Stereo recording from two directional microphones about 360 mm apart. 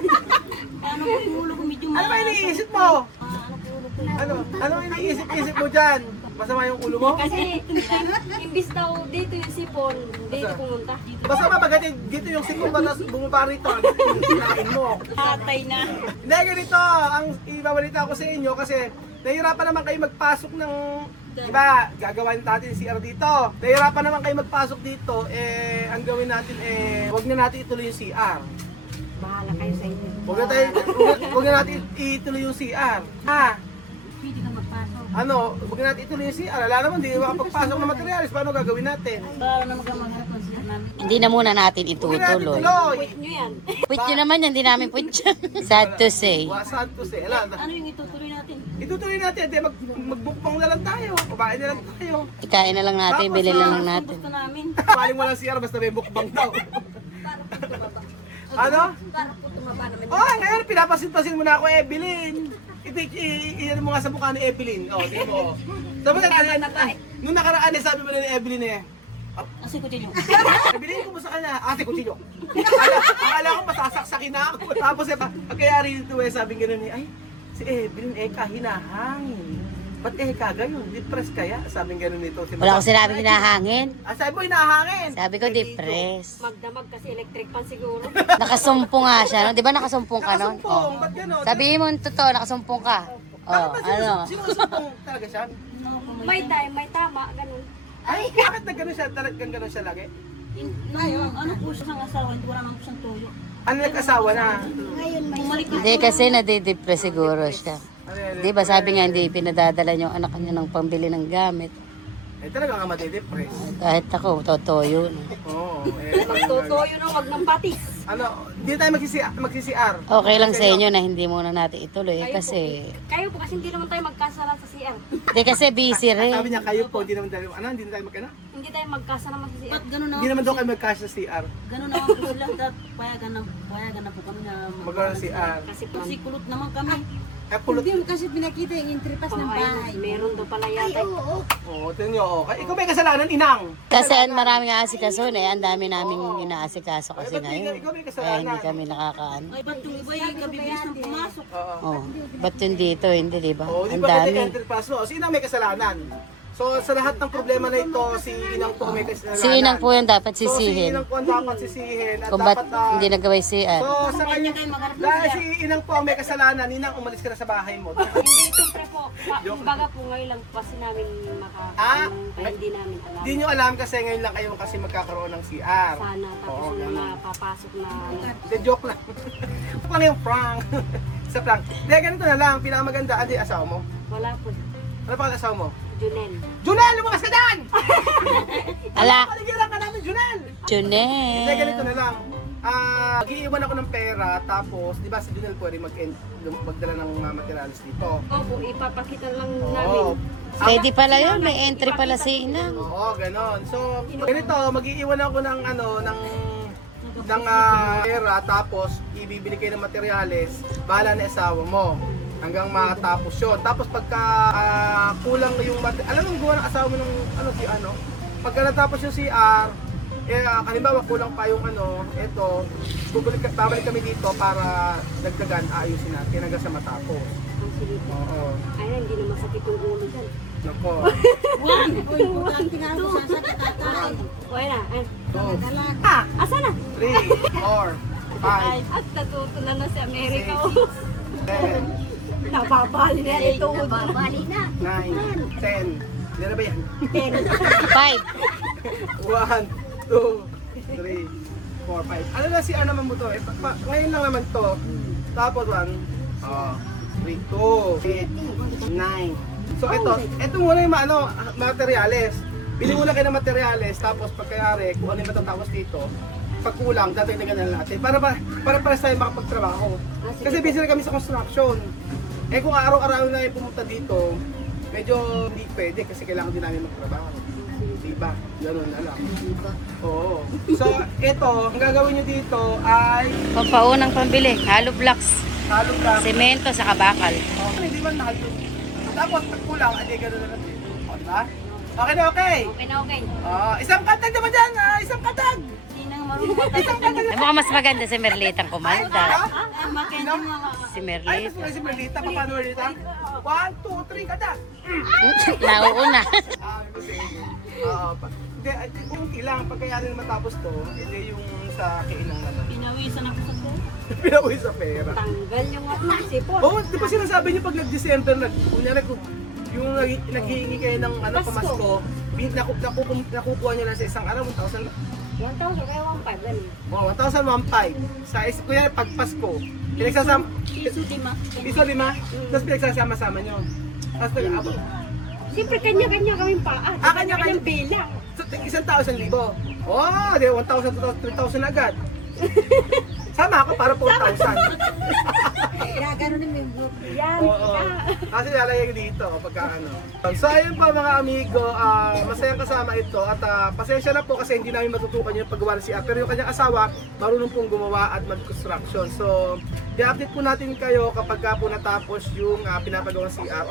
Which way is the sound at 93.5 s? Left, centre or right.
Right.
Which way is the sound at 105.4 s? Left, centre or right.
Centre.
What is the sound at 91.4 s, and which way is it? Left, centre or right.
A woman's voice, centre.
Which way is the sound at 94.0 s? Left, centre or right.
Centre.